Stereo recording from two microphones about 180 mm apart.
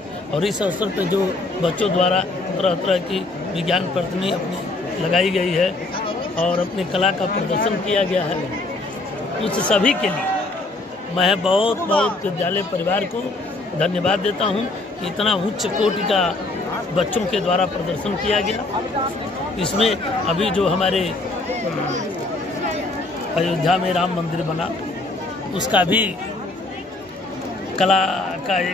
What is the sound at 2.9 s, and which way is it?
Speech, centre (ahead or behind).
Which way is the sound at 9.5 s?
5° left (ahead or behind).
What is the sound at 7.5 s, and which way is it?
Speech, 40° left (ahead or behind).